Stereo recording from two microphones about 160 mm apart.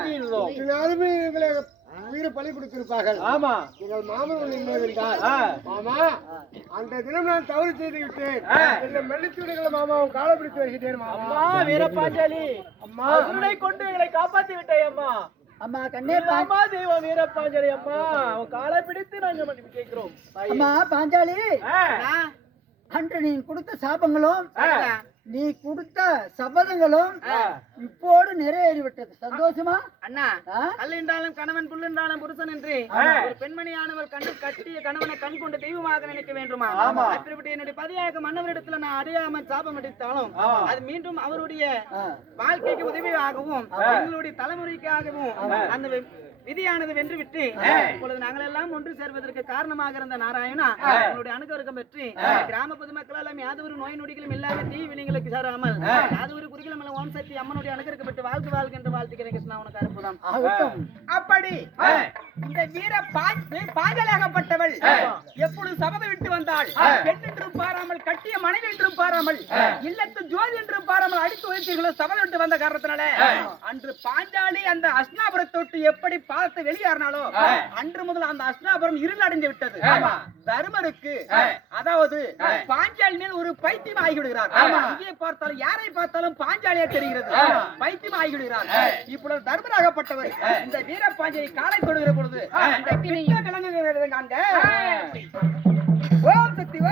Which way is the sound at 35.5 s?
Centre (ahead or behind).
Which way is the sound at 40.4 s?
55° right (ahead or behind).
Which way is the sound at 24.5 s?
5° left (ahead or behind).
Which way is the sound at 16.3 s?
15° right (ahead or behind).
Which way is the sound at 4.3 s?
45° right (ahead or behind).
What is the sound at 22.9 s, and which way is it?
Speech, 15° right (ahead or behind).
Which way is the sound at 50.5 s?
15° left (ahead or behind).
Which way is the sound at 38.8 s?
15° right (ahead or behind).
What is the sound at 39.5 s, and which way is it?
A man's voice, 35° right (ahead or behind).